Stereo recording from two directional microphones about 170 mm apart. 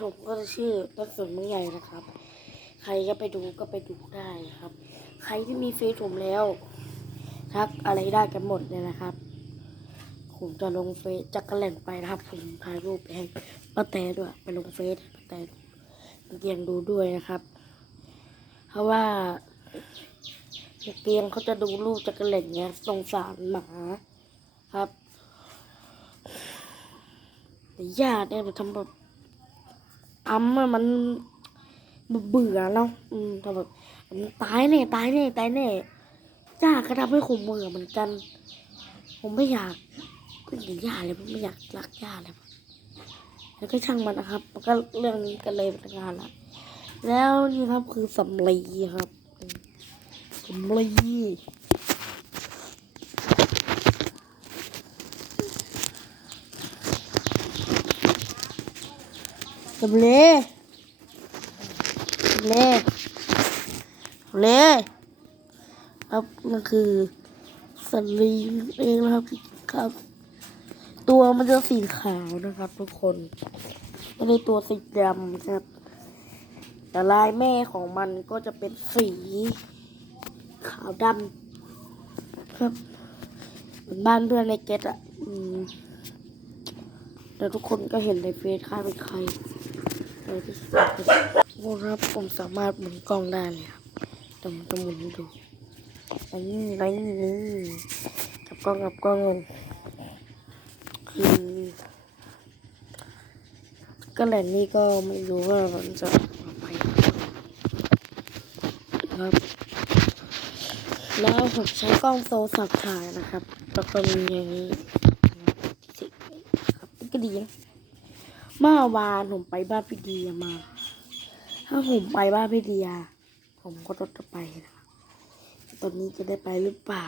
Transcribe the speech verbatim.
ผมก็จะชื่อต้นสนเมืองใหญ่นะครับใครจะไปดูก็ไปดูได้ครับใครที่มีเฟซผมแล้วทักอะไรได้กันหมดเลยนะครับผมจะลงเฟซจักรแหล่งไปนะครับผมถ่ายรูปไปให้ป้าแตด้วยไปลงเฟซป้าแตเกียงดูด้วยนะครับเพราะว่าเกียงเขาจะดูรูปจักรแหล่งเนี้ยสงสารหมาครับแต่ญาติเนี่ยทำแบบทำมันเบื่อแล้วอืมทำแบบตายแน่ตายแน่ตายแน่ญาติก็ทำให้ผมเบื่อเหมือนกันผมไม่อยากเป็นญาติเลยผมไม่อยากรักญาติเลยแล้วก็ช่างมันนะครับมันก็เรื่องนี้กันเลยเป็นงานละแล้วนี่ครับคือสำลีครับสำลีสำลีสำลีสำลีครับนั่นคือสำลีเองนะครับครับตัวมันจะสีขาวนะครับทุกคนไม่ได้ตัวสีดำครับแต่ลายแม่ของมันก็จะเป็นสีขาวดำครับเหมือนบ้านเพื่อนในเก็ตอ่ะแต่ทุกคนก็เห็นในเฟซค่าเป็นใครอะไรที่สุดครับผมสามารถหมุนกล้องได้เลยครับแต่ผมต้องหมุนให้ดูนี่นี่นี่กับกล้องกับกล้องคือก็แหล่งนี้ก็ไม่รู้ว่ามันจะออกไปครับแล้วผมใช้กล้องโทรศัพท์ถ่ายนะครับแล้วก็มีอย่างนี้ครับก็ดีเมื่อวานผมไปบ้านพี่เดียมาถ้าผมไปบ้านพี่เดียผมก็ต้องไปนะครับตอนนี้จะได้ไปหรือเปล่า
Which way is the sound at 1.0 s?
10° left (ahead or behind).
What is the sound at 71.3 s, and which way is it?
Speech, 5° left (ahead or behind).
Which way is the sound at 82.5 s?
10° left (ahead or behind).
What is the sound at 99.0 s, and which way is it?
Speech, 10° left (ahead or behind).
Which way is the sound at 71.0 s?
10° right (ahead or behind).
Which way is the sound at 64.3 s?
10° left (ahead or behind).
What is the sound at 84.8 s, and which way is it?
Speech, 10° left (ahead or behind).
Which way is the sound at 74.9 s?
15° left (ahead or behind).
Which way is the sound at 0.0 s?
5° right (ahead or behind).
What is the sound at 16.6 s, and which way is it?
Speech, 5° left (ahead or behind).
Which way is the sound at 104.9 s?
35° left (ahead or behind).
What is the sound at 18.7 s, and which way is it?
Speech, 5° left (ahead or behind).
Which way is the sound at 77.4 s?
30° left (ahead or behind).